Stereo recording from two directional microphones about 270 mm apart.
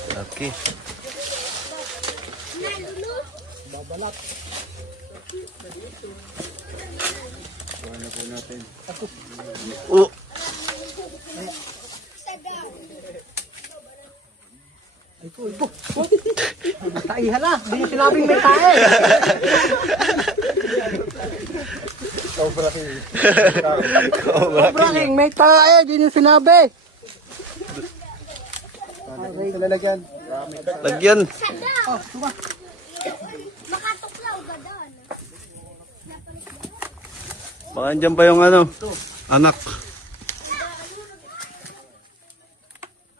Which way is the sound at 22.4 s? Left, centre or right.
Centre.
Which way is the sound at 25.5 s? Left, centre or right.
Right.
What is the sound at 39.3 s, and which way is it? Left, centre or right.
Speech, right.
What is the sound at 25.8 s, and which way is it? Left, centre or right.
Speech, right.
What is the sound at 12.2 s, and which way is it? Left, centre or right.
Children playing, left.